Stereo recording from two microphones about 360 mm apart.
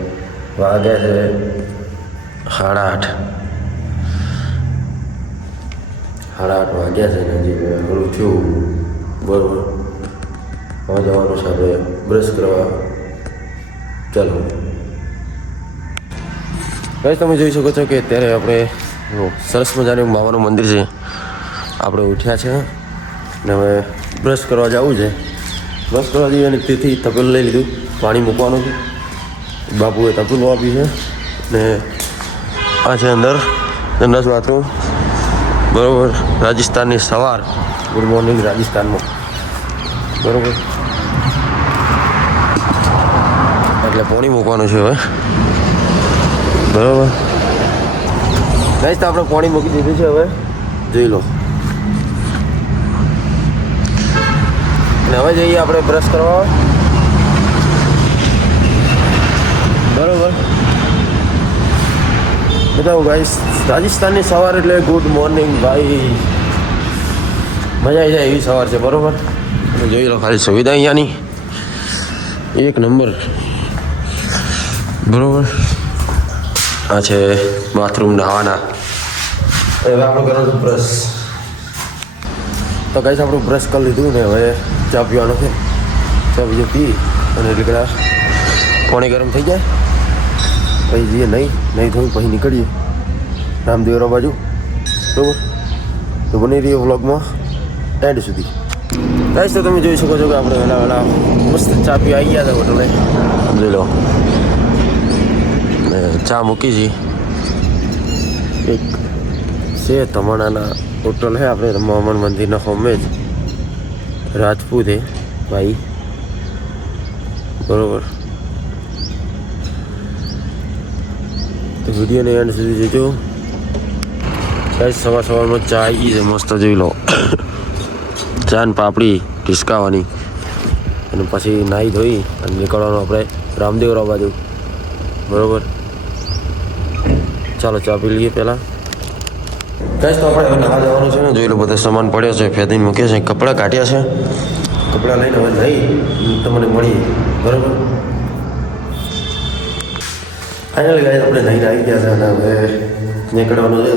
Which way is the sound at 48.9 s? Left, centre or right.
Centre.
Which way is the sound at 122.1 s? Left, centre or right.
Centre.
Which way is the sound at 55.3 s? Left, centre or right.
Centre.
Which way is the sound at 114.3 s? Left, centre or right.
Centre.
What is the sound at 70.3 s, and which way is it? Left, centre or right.
Speech, centre.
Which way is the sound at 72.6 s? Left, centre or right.
Centre.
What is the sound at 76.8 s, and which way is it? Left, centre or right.
Speech, centre.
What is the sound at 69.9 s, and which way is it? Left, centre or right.
Speech, right.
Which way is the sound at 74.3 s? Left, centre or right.
Centre.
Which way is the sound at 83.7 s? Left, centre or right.
Centre.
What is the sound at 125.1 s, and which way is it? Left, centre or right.
Speech, centre.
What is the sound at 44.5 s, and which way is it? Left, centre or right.
Speech, centre.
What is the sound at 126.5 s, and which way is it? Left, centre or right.
Speech, centre.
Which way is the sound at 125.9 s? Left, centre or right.
Centre.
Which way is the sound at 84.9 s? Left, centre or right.
Centre.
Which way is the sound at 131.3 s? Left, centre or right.
Centre.